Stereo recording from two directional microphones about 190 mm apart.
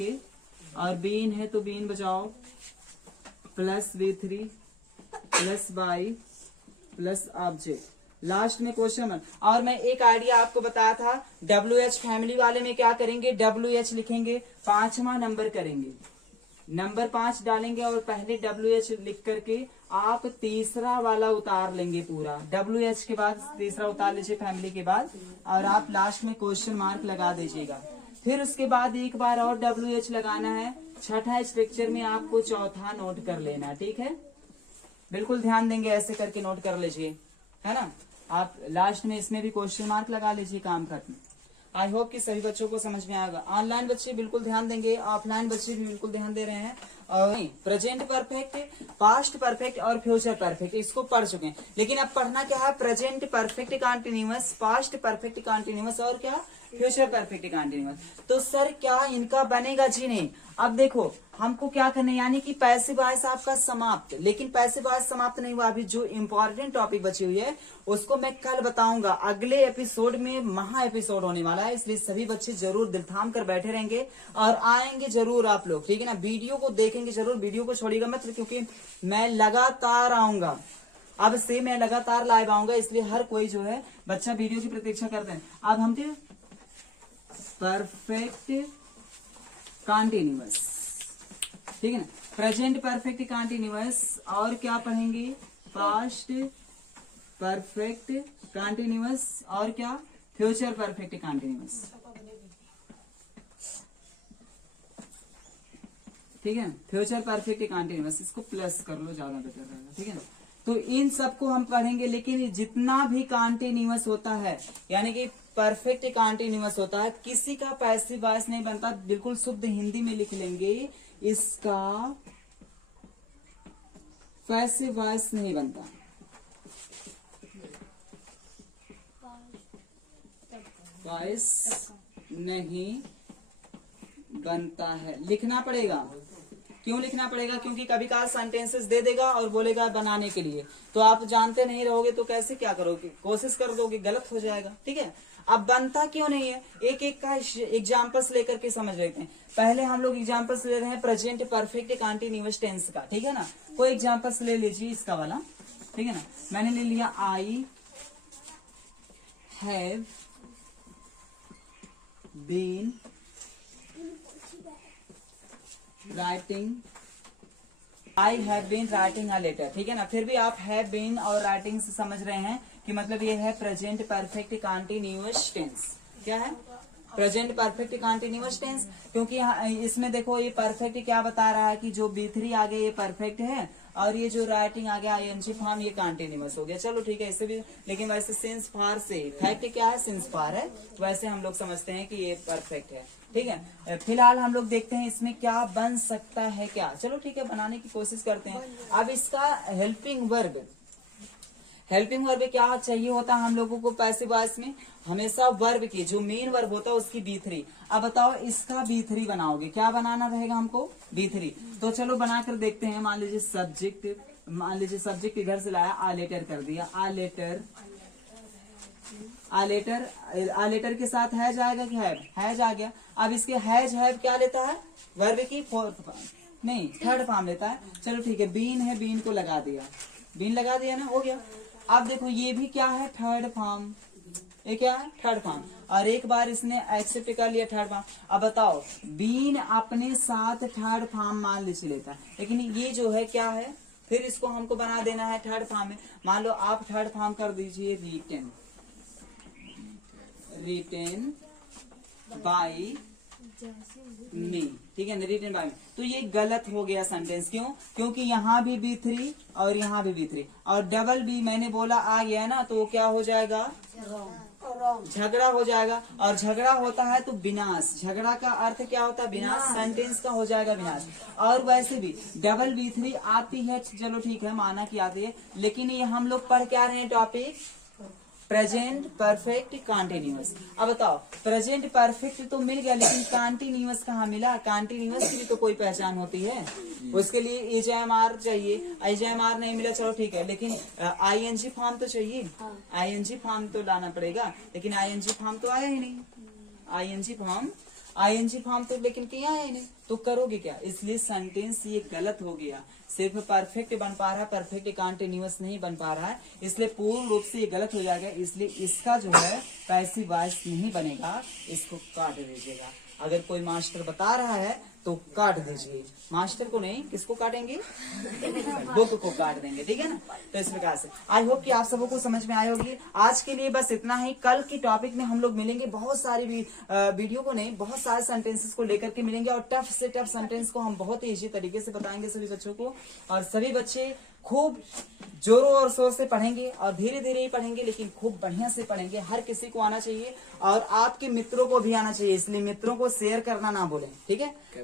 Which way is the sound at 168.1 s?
30° right (ahead or behind).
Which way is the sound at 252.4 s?
30° right (ahead or behind).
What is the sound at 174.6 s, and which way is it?
A woman's voice, 20° right (ahead or behind).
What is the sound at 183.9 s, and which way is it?
A woman's voice, 20° right (ahead or behind).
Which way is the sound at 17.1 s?
10° left (ahead or behind).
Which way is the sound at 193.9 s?
20° right (ahead or behind).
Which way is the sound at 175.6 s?
40° right (ahead or behind).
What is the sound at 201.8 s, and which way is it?
A woman's voice, 30° right (ahead or behind).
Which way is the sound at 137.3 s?
35° right (ahead or behind).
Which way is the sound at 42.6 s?
40° right (ahead or behind).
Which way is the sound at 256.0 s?
30° right (ahead or behind).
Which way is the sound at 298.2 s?
30° right (ahead or behind).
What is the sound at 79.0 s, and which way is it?
Speech, 25° right (ahead or behind).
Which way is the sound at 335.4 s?
20° right (ahead or behind).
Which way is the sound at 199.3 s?
25° right (ahead or behind).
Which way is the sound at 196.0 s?
25° right (ahead or behind).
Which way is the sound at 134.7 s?
30° right (ahead or behind).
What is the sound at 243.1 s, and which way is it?
A woman's voice, 35° right (ahead or behind).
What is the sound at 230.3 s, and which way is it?
Speech, 30° right (ahead or behind).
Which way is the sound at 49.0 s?
15° right (ahead or behind).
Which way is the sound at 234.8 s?
30° right (ahead or behind).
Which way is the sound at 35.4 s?
Centre (ahead or behind).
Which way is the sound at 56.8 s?
45° right (ahead or behind).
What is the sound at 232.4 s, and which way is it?
Speech, 25° right (ahead or behind).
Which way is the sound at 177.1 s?
30° right (ahead or behind).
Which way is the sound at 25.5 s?
20° right (ahead or behind).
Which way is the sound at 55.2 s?
20° right (ahead or behind).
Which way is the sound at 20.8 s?
10° left (ahead or behind).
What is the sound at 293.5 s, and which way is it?
A woman's voice, 40° right (ahead or behind).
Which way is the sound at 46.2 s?
30° right (ahead or behind).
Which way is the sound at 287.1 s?
20° right (ahead or behind).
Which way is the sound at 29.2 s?
Centre (ahead or behind).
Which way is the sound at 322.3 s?
15° right (ahead or behind).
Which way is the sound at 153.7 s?
20° right (ahead or behind).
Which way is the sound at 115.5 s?
30° right (ahead or behind).